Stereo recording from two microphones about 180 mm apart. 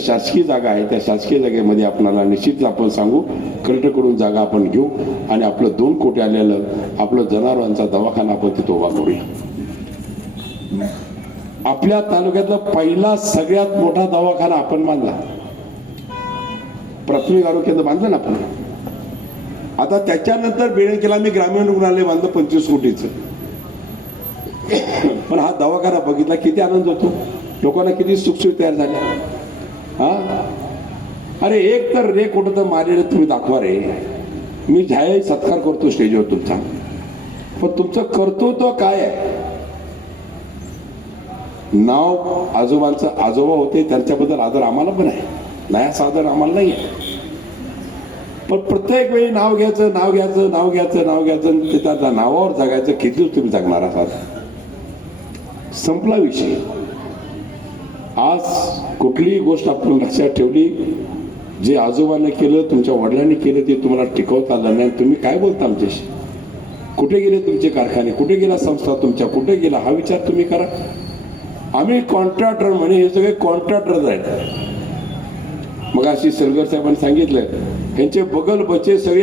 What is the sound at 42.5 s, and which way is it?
A man's voice, 50° right (ahead or behind).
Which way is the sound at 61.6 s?
50° right (ahead or behind).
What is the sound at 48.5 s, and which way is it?
A man's voice, 50° right (ahead or behind).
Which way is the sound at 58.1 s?
50° right (ahead or behind).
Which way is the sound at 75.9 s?
50° right (ahead or behind).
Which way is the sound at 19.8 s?
45° right (ahead or behind).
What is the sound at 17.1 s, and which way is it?
A man's voice, 50° right (ahead or behind).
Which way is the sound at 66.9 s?
50° right (ahead or behind).